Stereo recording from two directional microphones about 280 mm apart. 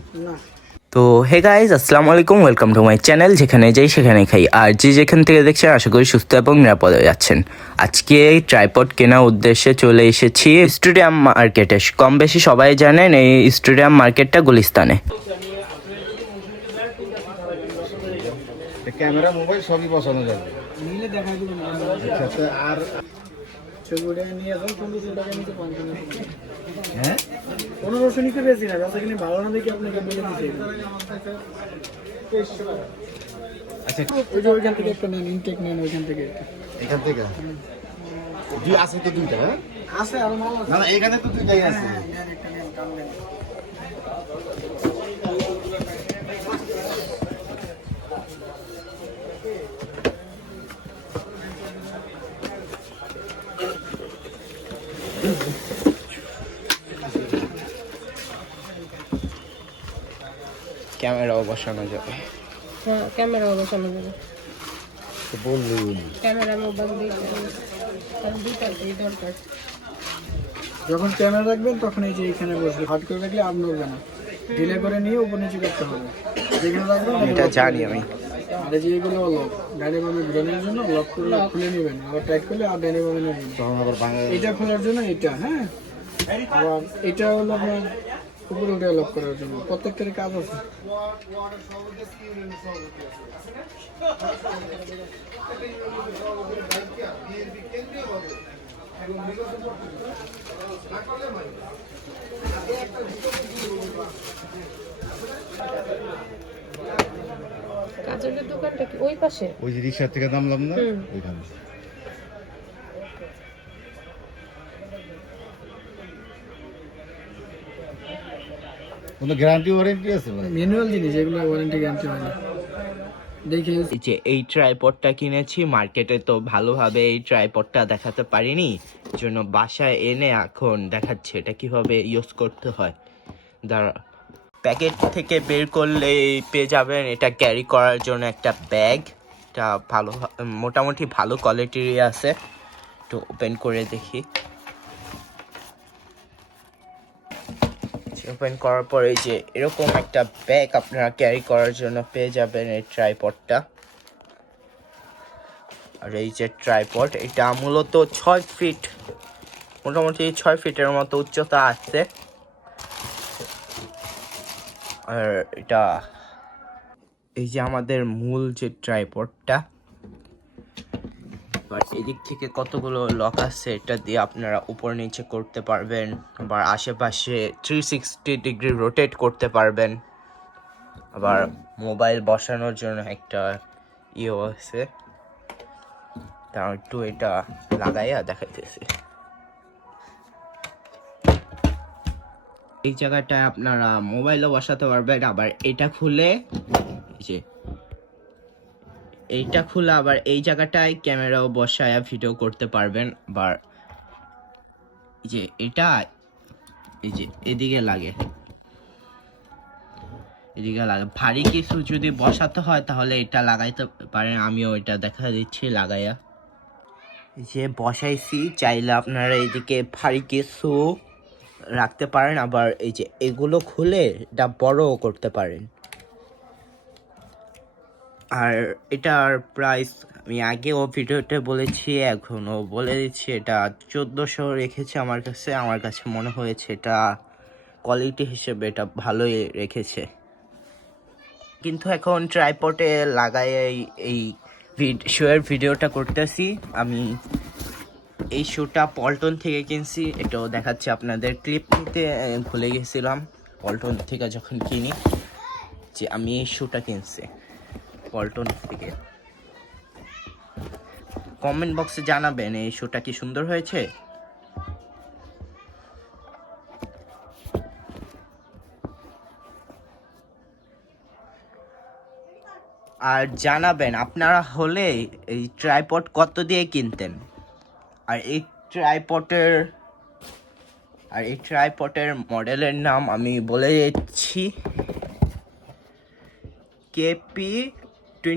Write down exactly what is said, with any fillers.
তো hey guys, আসসালামু আলাইকুম, ওয়েলকাম টু মাই চ্যানেল যেখানে যাই সেখানে খাই। আর যে যেখান থেকে দেখছেন আশা করি সুস্থ এবং নিরাপদে যাচ্ছেন। আজকে ট্রাইপড কেনার উদ্দেশ্যে চলে এসেছি স্টেডিয়াম মার্কেটে। কম বেশি সবাই জানেন এই স্টেডিয়াম মার্কেটটা গুলিস্তানে। ক্যামেরা মোবাইল সবই বসানো যাবে, নিলে দেখা দিল। আচ্ছা, আর ছবিটা নিয়ে এখন পনেরোশো টাকা নিতে পারবেন। হ্যাঁ, পনেরোশো নিতে বেশি না, যাতে কিনা ভালো না দেখে আপনাকে বলে দিতে। আচ্ছা, ওই যে ওইখান থেকে একটা নেন, ইনটেক নেন ওইখান থেকে। এখান থেকে দুই আছে তো, দুইটা আছে আর মাল আছে। না না, এখানে তো দুইটাই আছে। হ্যাঁ, একটা নেন, কাম নেন। ক্যামেরাও বসানো যাবে। হ্যাঁ, ক্যামেরাও বসানো যাবে। তো বলুন, ক্যামেরা মোবাইল দিয়ে আর দুইটাই দরকার। যখন ক্যামেরা রাখবেন তখন এই যে এখানে বসবে, হাট করে রাখলে আপ নড়বে না। ডিলে করে নিয়ে উপর নিচে করতে হবে। যেখানে রাখবেন এটা জানি আমি। আর এই যে এগুলো লক, ডাইনে বামে ঘোরানোর জন্য লক করে খুলে নেবেন, আবার টাইট করলে আর ডাইনে বামে নেবেন। তখন আবার ভাঙা। এটা খোলার জন্য এটা, হ্যাঁ। আবার এটা হলো আপনার উপরে উঠে লক করার জন্য। প্রত্যেকটার কাজ আছে। কাজলের দোকানটা কি ওই পাশে? ওই যে রিকশা থেকে নামলাম না, ওইখানে। কোনো গ্যারান্টি ওয়ারেন্টি আছে ভাই? ম্যানুয়াল জিনিস, এগুলো ওয়ারেন্টি গ্যারান্টি হয় না। দেখে যে এই ট্রাইপডটা কিনেছি মার্কেটে, তো ভালোভাবে এই ট্রাইপডটা দেখাতে পারিনি, জন্য বাসায় এনে এখন দেখাচ্ছি এটা কিভাবে ইউজ করতে হয়। দাঁড়া, প্যাকেট থেকে বের করলে পেয়ে যাবেন এটা ক্যারি করার জন্য একটা ব্যাগ। এটা ভালো, মোটামুটি ভালো কোয়ালিটির আছে। তো ওপেন করে দেখি। ওপেন করার পরে এই যে এরকম একটা ব্যাগ আপনারা ক্যারি করার জন্য পেয়ে যাবেন এই ট্রাইপডটা। আর এই যে ট্রাইপড, এটা মূলত ছয় ফিট, মোটামুটি ছয় ফিটের মতো উচ্চতা আছে। আর এটা এই যে আমাদের মূল যে ট্রাইপডটা, আর এদিক থেকে কতগুলো লক আছে, এটা দিয়ে আপনারা উপর নিচে করতে পারবেন, আবার আশেপাশে থ্রি সিক্সটি ডিগ্রি রোটেট করতে পারবেন। আবার মোবাইল বসানোর জন্য একটা ইয়ে আছে, তার একটু এটা লাগাইয়া দেখাইতেছি। এই জায়গাটায় আপনারা মোবাইলও বসাতে পারবেন। আবার এটা খুলে এই যে এইটা খুলে আবার এই জায়গাটায় ক্যামেরাও বসায়া ভিডিও করতে পারবেন। আবার এই যে এটা এই যে এদিকে লাগে, এদিকে লাগে। ভারী কিছু যদি বসাতে হয় তাহলে এটা লাগাইতে পারেন। আমিও এটা দেখা দিচ্ছি লাগাইয়া। এই যে বসাইছি, চাইলে আপনারা এইদিকে ভারী কিছু রাখতে পারেন। আবার এই যে এগুলো খুলে এটা বড়ও করতে পারেন। আর এটার প্রাইস আমি আগেও ভিডিওতে বলেছি, এখনও বলে দিচ্ছি, এটা চোদ্দোশো রেখেছে আমার কাছে। আমার কাছে মনে হয়েছে এটা কোয়ালিটি হিসেবে এটা ভালোই রেখেছে। কিন্তু এখন ট্রাইপডে লাগাই এই শোয়ের ভিডিওটা করতেছি। আমি এই শোটা পল্টন থেকে কিনছি, এটাও দেখাচ্ছি আপনাদের। ক্লিপ নিতে ভুলে গেছিলাম পল্টন থেকে যখন কিনি, যে আমি এই শোটা কিনছি পল্টন থেকে। কমেন্ট বক্সে জানাবেন এই শোটা কি সুন্দর হয়েছে। আর জানাবেন আপনারা হলে এই ট্রাইপড কত দিয়ে কিনতেন। আর এই ট্রাইপডের আর এই ট্রাইপডের মডেলের নাম আমি বলে দিচ্ছি, কেপি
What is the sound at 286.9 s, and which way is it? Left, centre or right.
A man's voice, centre.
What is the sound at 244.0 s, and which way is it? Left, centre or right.
Speech, centre.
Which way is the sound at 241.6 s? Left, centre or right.
Centre.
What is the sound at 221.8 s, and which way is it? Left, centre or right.
Speech, centre.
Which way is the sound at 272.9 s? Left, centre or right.
Centre.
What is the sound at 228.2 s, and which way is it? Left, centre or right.
Speech, centre.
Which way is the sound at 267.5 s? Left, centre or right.
Centre.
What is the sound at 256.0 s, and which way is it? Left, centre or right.
Speech, centre.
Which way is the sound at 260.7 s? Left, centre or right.
Centre.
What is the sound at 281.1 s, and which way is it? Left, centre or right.
Speech, centre.